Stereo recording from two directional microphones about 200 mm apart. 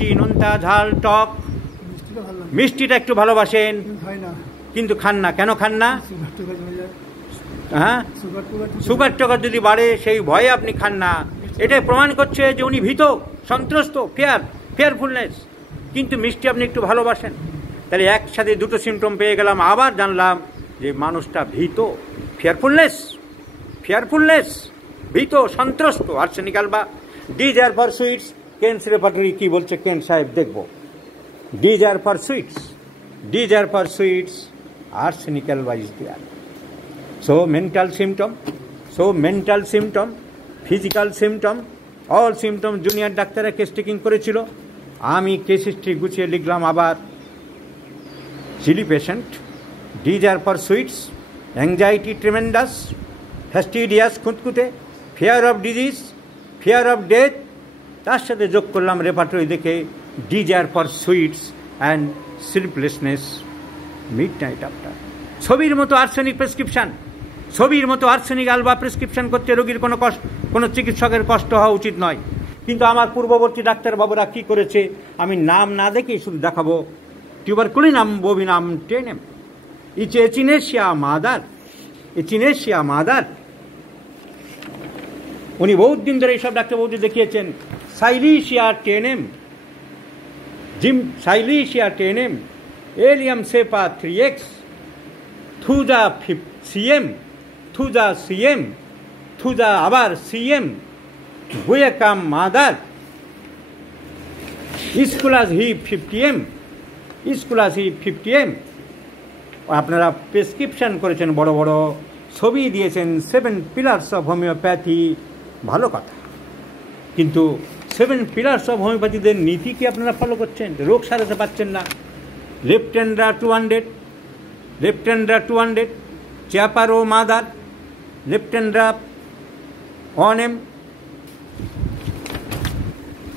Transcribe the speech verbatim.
নোনতা ঝাল টক মিষ্টিটা একটু ভালোবাসেন কিন্তু খান না, কেন খান না? হ্যাঁ, সুগার টুগার যদি বাড়ে সেই ভয়ে আপনি খান না। এটাই প্রমাণ করছে যে উনি ভীত, সন্ত্রস্ত, ফেয়ার ফেয়ারফুলনেস। কিন্তু মিষ্টি আপনি একটু ভালোবাসেন। তাহলে একসাথে দুটো সিমটম পেয়ে গেলাম। আবার জানলাম যে মানুষটা ভীত, ফেয়ারফুলনেস ফেয়ারফুলনেস ভীত, সন্ত্রস্ত। Arsenic Alba. Desire for sweets, কেন্স repertory কি বলছে কেন সাহেব দেখব। Desire for sweets, desire for sweets, arsenic Alba is there. So mental symptom, so mental symptom, physical symptom, all symptoms junior ডাক্তাররা কেস টেকিং করেছিল। আমি কেস হিস্ট্রি গুছিয়ে লিখলাম আবার। Chilli patient, desire for sweets, anxiety tremendous, ফ্যাস্টিডিয়াস খুঁতখুঁতে, fear of disease, fear of death, তার সাথে যোগ করলাম রেপার্টরি দেখে desire for sweets and sleeplessness mid night after. ছবির মতো আর্সেনিক প্রেসক্রিপশান, ছবির মতো আর্সেনিক অ্যালবা প্রেসক্রিপশান করতে রোগীর কোনো কষ্ট, কোনো চিকিৎসকের কষ্ট হওয়া উচিত নয়। কিন্তু আমার পূর্ববর্তী ডাক্তারবাবুরা কী করেছে আমি নাম না দেখেই শুধু দেখাবো। Tuberculinum bovinum টেনেম, each এচিনেশিয়া mother, এচিনেশিয়া mother. উনি বহুত দিন ধরে এইসব ডাক্তারবাবুটি দেখিয়েছেন। Silicea টেনেম, gym silicea টেনেম, allium সেপা three x, Thuja CM, Thuja CM, Thuja আবার সিএম, গুয়েকাম মাদার, স্কুলাস হি ফিফটি এম, স্কুলাস হি ফিফটি এম। আপনারা প্রেসক্রিপশান করেছেন বড় বড়, ছবি দিয়েছেন সেভেন পিলার্স অফ হোমিওপ্যাথি, ভালো কথা। কিন্তু সেভেন পিলার্স অফ হোমিওপ্যাথিদের নীতি কি আপনারা ফলো করছেন? রোগ সারাতে পারছেন না। লেফটেন্ড্রা two hundred, লেফটেন্ড্রা two hundred, চ্যাপারো mother, লেফটেন্ড্রা one M,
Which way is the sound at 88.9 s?
5° right (ahead or behind).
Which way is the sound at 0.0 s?
Centre (ahead or behind).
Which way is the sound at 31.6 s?
25° left (ahead or behind).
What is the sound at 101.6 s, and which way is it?
A man's voice, 5° right (ahead or behind).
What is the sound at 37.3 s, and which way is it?
Speech, centre (ahead or behind).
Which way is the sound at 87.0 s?
25° left (ahead or behind).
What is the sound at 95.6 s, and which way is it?
A man's voice, 5° right (ahead or behind).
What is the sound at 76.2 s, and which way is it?
A man's voice, 15° left (ahead or behind).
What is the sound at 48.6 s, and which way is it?
A man's voice, centre (ahead or behind).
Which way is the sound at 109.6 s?
5° right (ahead or behind).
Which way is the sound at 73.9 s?
20° left (ahead or behind).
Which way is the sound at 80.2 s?
5° right (ahead or behind).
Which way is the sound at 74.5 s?
35° left (ahead or behind).